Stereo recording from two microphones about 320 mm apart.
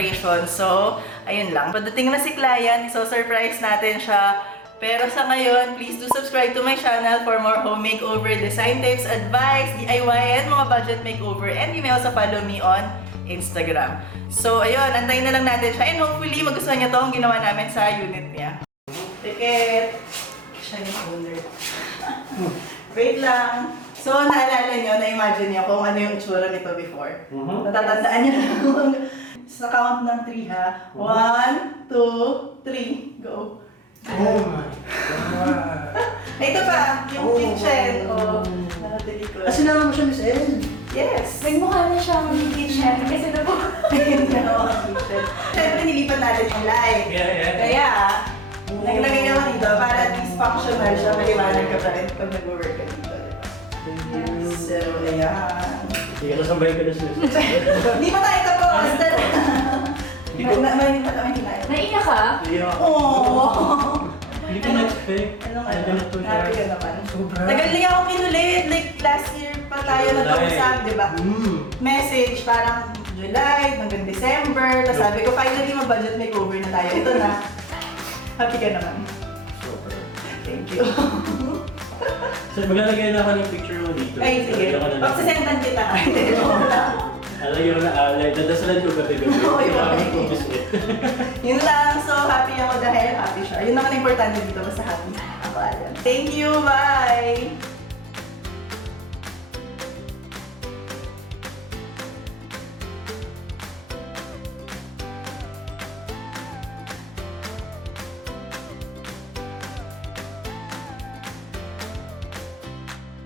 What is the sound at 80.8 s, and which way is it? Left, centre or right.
Speech, centre.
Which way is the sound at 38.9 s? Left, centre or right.
Centre.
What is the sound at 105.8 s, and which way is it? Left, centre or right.
Music, centre.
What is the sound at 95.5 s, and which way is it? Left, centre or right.
Speech, centre.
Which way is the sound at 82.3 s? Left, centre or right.
Centre.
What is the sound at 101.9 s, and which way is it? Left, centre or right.
Music, centre.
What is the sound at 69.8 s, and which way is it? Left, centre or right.
A woman's voice, centre.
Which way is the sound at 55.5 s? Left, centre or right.
Centre.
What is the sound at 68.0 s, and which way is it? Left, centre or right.
Music, centre.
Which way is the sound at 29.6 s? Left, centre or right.
Centre.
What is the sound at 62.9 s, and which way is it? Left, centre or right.
A woman's voice, centre.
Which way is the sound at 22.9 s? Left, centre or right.
Centre.